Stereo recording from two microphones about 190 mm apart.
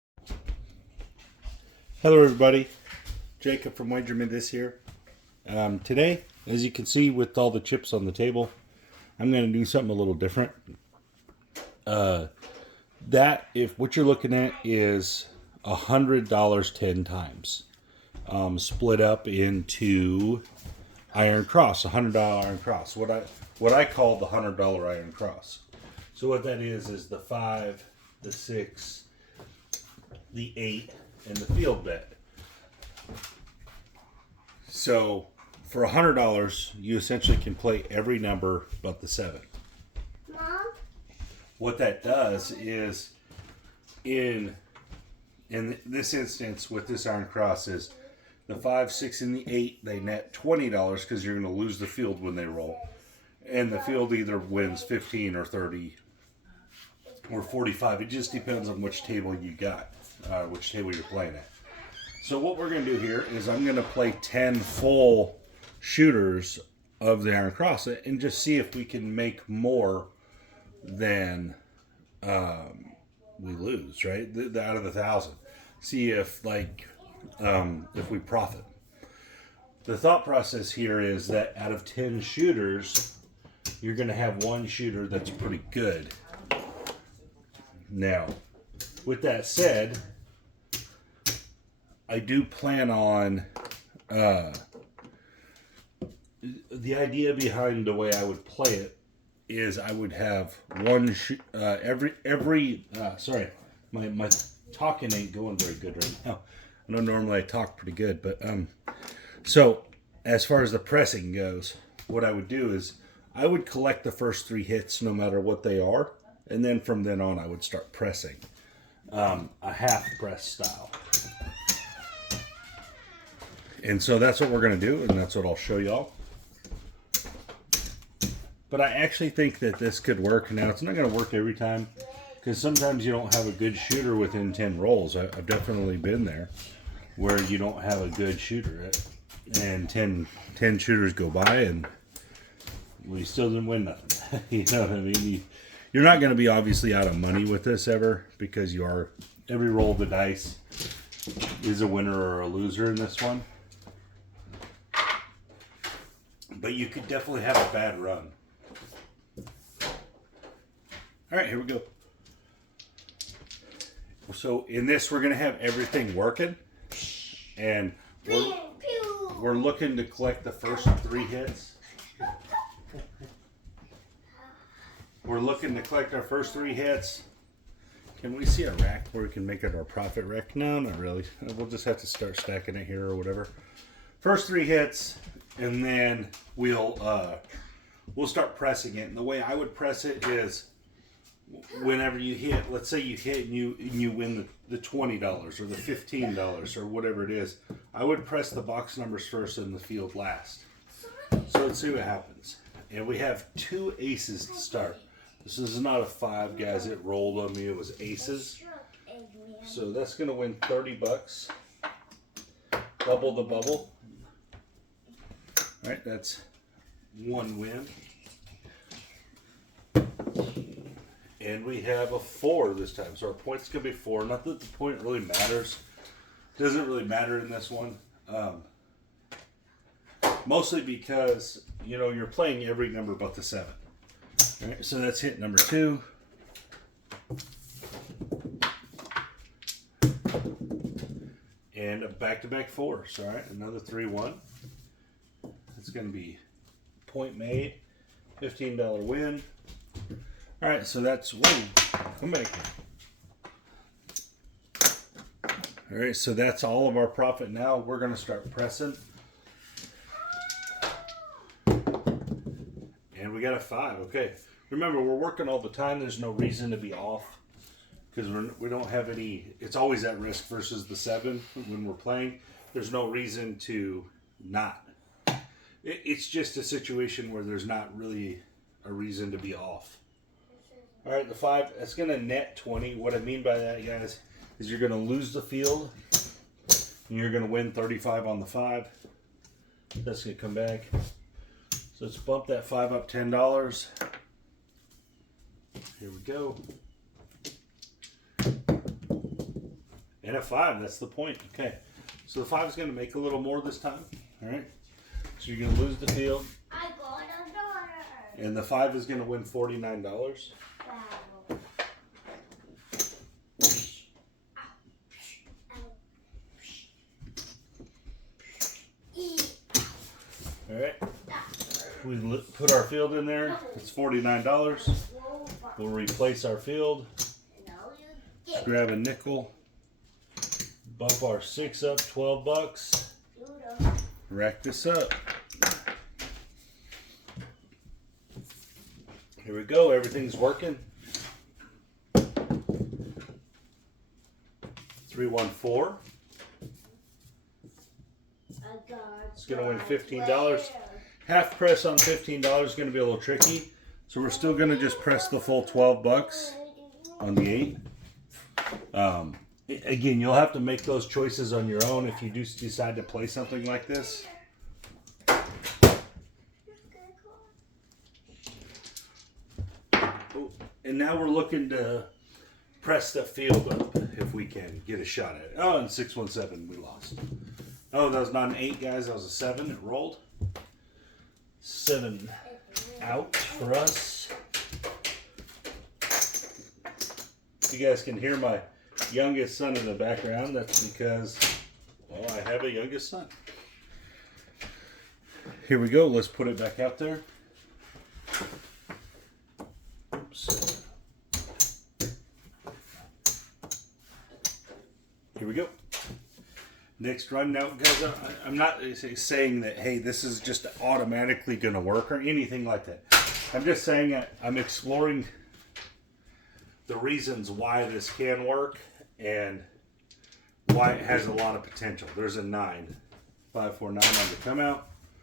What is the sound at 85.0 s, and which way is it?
Speech, 50° right (ahead or behind).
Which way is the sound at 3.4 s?
55° right (ahead or behind).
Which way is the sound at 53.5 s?
65° right (ahead or behind).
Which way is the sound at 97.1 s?
30° right (ahead or behind).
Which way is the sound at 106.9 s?
60° right (ahead or behind).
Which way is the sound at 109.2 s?
60° right (ahead or behind).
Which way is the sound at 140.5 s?
55° right (ahead or behind).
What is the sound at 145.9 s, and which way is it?
Speech, 55° right (ahead or behind).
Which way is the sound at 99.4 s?
55° right (ahead or behind).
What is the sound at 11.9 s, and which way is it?
Speech, 25° right (ahead or behind).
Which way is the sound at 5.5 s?
40° right (ahead or behind).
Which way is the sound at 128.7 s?
40° right (ahead or behind).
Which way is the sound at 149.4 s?
25° right (ahead or behind).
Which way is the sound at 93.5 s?
15° right (ahead or behind).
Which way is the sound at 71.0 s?
55° right (ahead or behind).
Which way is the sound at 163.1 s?
35° right (ahead or behind).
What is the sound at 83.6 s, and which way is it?
Speech, 25° right (ahead or behind).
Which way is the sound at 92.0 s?
50° right (ahead or behind).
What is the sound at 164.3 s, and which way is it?
Speech, 65° right (ahead or behind).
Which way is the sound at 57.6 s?
60° right (ahead or behind).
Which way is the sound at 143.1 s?
30° right (ahead or behind).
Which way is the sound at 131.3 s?
30° right (ahead or behind).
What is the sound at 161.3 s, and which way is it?
Speech, 60° right (ahead or behind).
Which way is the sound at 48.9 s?
60° right (ahead or behind).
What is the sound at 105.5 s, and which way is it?
Speech, 30° right (ahead or behind).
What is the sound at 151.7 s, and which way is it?
Speech, 25° right (ahead or behind).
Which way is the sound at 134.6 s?
55° right (ahead or behind).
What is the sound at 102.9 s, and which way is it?
Speech, 40° right (ahead or behind).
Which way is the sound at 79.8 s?
65° right (ahead or behind).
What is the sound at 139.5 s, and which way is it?
Speech, 30° right (ahead or behind).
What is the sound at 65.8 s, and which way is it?
Speech, 60° right (ahead or behind).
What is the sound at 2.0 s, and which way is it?
Speech, 35° right (ahead or behind).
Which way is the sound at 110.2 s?
60° right (ahead or behind).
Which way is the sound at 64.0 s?
60° right (ahead or behind).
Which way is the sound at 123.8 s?
60° right (ahead or behind).